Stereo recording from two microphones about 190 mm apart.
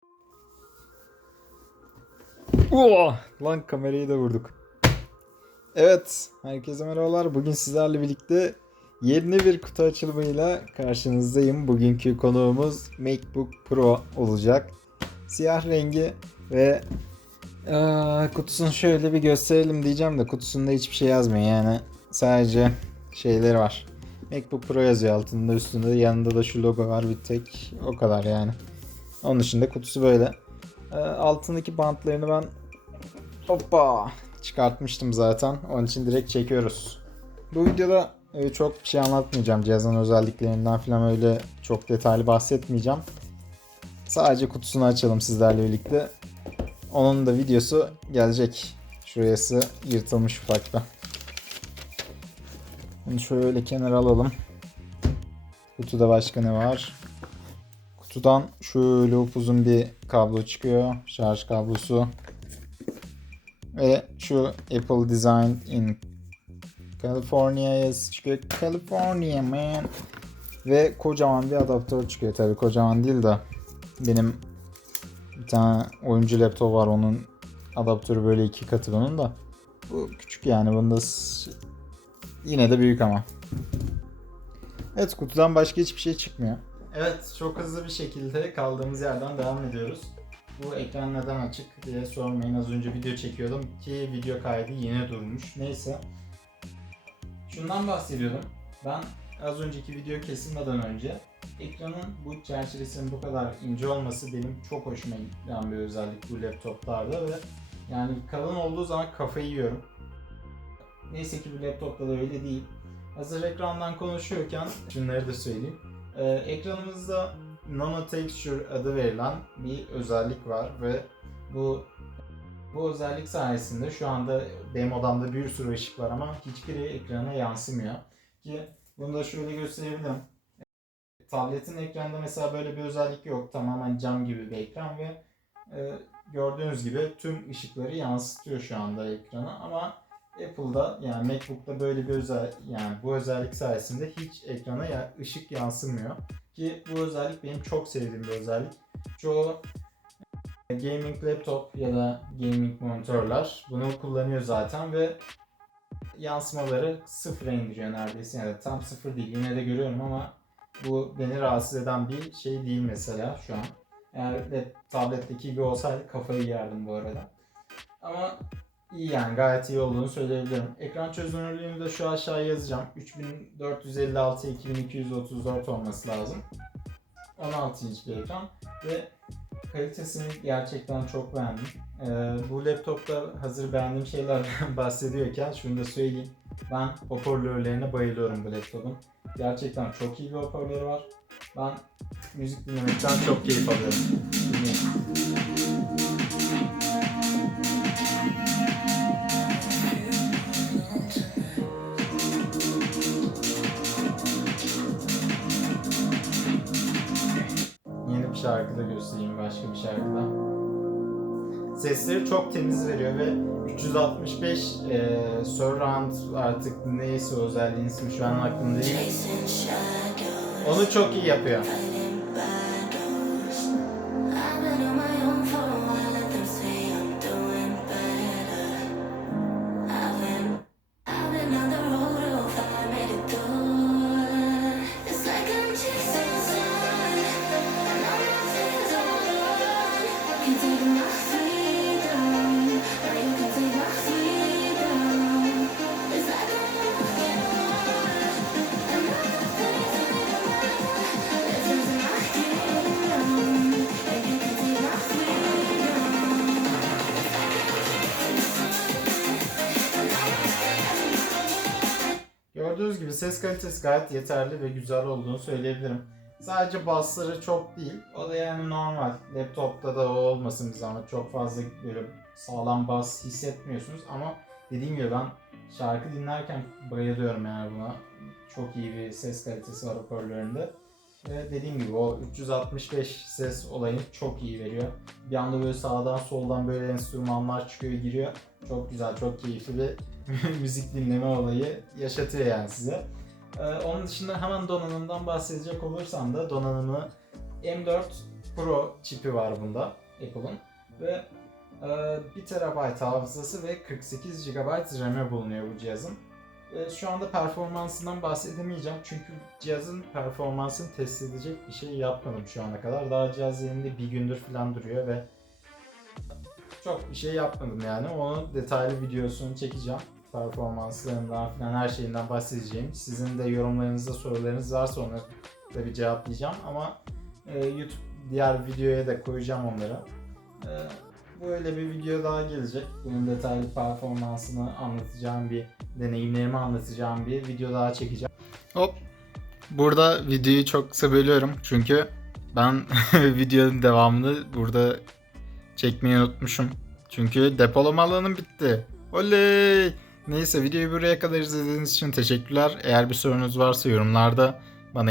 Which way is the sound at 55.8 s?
5° right (ahead or behind).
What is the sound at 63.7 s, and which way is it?
Speech, centre (ahead or behind).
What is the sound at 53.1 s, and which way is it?
Speech, 10° right (ahead or behind).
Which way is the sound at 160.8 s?
Centre (ahead or behind).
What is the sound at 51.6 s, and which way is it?
Music, centre (ahead or behind).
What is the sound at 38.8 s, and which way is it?
Speech, 5° left (ahead or behind).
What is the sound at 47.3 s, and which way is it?
Speech, centre (ahead or behind).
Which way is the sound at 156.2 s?
5° left (ahead or behind).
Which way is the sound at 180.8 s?
Centre (ahead or behind).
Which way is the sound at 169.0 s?
Centre (ahead or behind).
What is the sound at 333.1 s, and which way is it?
Speech, centre (ahead or behind).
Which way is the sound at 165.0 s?
5° left (ahead or behind).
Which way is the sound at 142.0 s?
Centre (ahead or behind).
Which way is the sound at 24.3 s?
Centre (ahead or behind).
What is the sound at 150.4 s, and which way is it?
Speech, centre (ahead or behind).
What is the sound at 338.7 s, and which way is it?
Speech, 5° right (ahead or behind).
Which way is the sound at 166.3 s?
Centre (ahead or behind).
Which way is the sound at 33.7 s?
10° left (ahead or behind).